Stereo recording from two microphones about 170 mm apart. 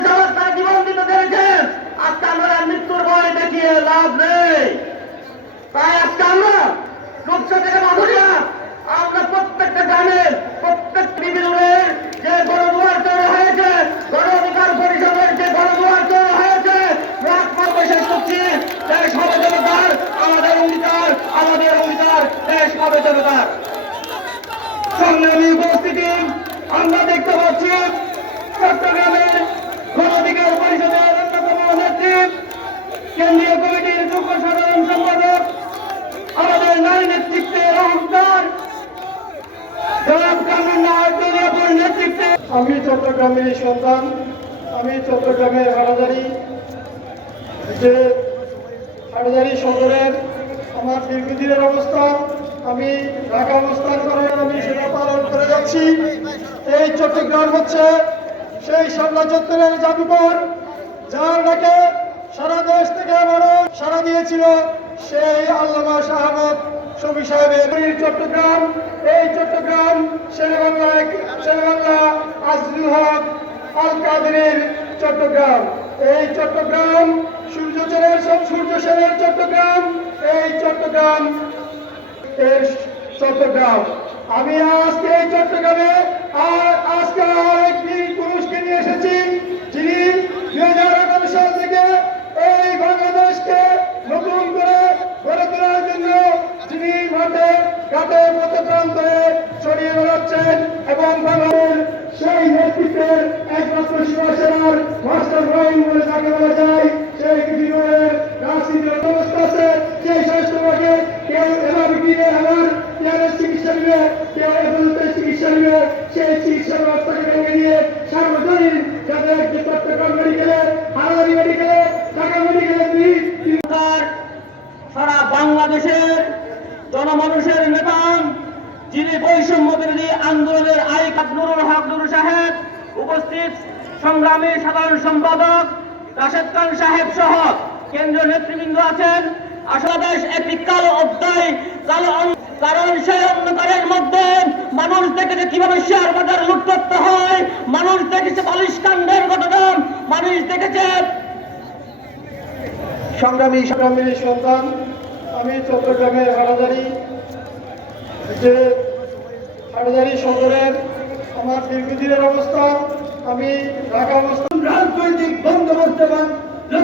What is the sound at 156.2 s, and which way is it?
Speech, 65° left (ahead or behind).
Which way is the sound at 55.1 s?
40° left (ahead or behind).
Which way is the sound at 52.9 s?
65° left (ahead or behind).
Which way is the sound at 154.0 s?
70° left (ahead or behind).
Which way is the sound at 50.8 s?
70° left (ahead or behind).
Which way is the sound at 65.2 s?
45° left (ahead or behind).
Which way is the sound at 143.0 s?
40° left (ahead or behind).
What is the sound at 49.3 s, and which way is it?
A man's voice, 65° left (ahead or behind).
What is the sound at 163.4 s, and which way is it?
Speech, 65° left (ahead or behind).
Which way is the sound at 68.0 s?
70° left (ahead or behind).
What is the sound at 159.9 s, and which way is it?
Speech, 65° left (ahead or behind).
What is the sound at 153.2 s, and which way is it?
A man's voice, 40° left (ahead or behind).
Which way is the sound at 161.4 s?
70° left (ahead or behind).